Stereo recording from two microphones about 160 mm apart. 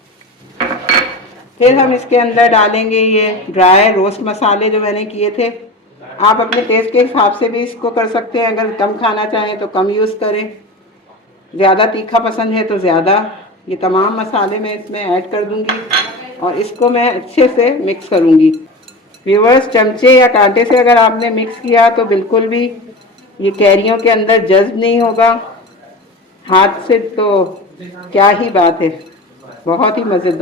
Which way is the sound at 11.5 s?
30° left (ahead or behind).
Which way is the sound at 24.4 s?
35° left (ahead or behind).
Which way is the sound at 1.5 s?
45° left (ahead or behind).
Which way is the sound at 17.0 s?
40° left (ahead or behind).